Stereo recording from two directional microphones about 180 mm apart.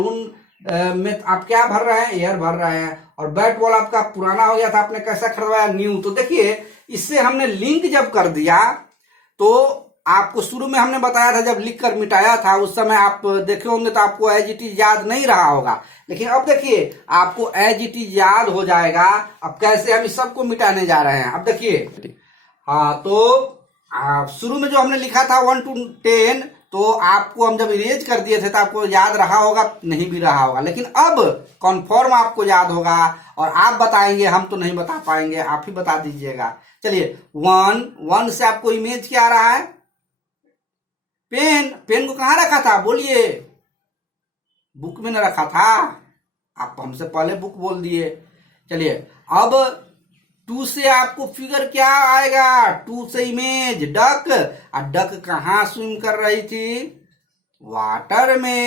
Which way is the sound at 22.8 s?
10° right (ahead or behind).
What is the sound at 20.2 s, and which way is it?
Speech, 10° right (ahead or behind).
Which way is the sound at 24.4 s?
20° right (ahead or behind).